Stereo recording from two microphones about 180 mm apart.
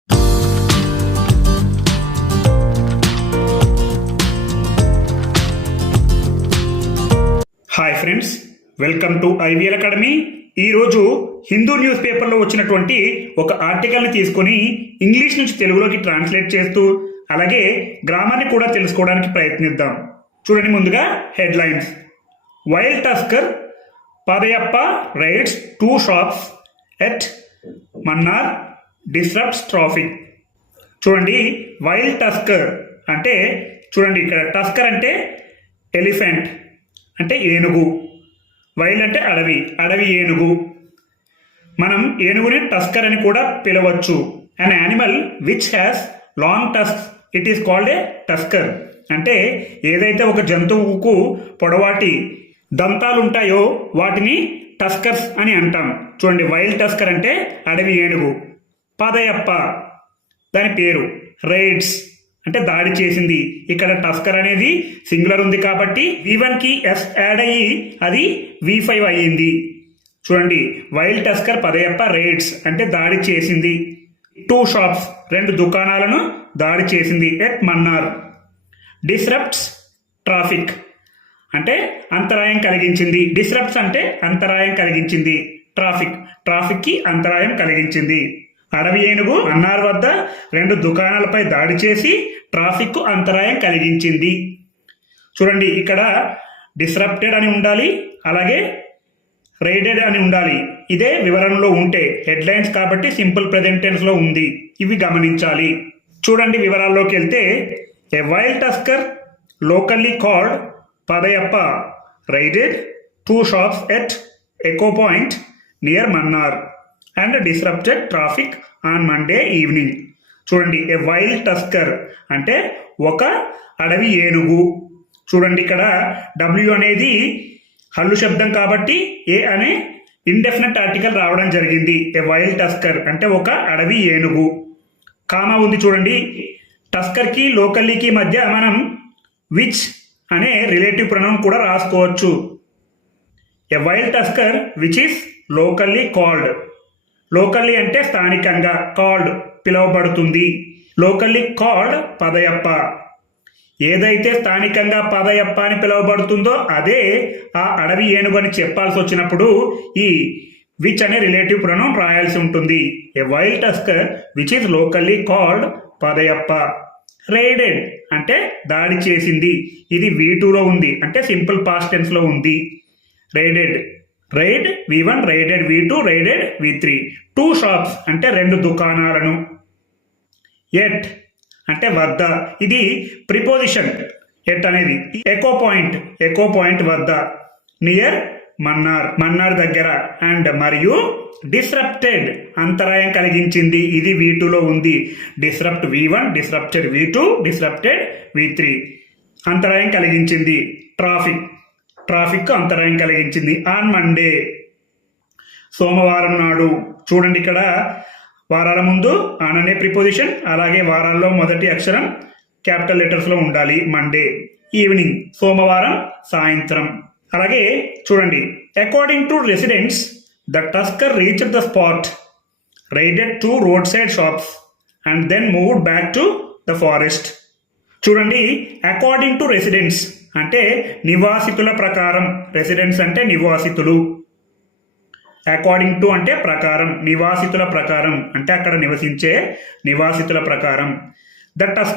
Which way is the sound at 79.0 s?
45° left (ahead or behind).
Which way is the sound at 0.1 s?
Centre (ahead or behind).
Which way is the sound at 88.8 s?
50° left (ahead or behind).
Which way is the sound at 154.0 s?
50° left (ahead or behind).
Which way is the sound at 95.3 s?
45° left (ahead or behind).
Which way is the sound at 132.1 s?
50° left (ahead or behind).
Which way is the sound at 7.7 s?
50° left (ahead or behind).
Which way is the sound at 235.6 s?
55° left (ahead or behind).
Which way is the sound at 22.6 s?
55° left (ahead or behind).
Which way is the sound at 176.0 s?
50° left (ahead or behind).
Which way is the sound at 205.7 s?
45° left (ahead or behind).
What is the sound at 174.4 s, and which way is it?
Speech, 50° left (ahead or behind).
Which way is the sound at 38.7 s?
50° left (ahead or behind).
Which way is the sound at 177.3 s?
50° left (ahead or behind).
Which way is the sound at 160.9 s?
50° left (ahead or behind).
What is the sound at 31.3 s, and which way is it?
A man's voice, 50° left (ahead or behind).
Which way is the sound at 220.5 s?
45° left (ahead or behind).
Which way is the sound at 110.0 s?
50° left (ahead or behind).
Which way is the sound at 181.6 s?
45° left (ahead or behind).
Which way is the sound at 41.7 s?
50° left (ahead or behind).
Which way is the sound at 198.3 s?
50° left (ahead or behind).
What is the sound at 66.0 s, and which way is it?
Speech, 50° left (ahead or behind).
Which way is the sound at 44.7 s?
45° left (ahead or behind).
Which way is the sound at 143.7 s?
50° left (ahead or behind).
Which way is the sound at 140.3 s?
50° left (ahead or behind).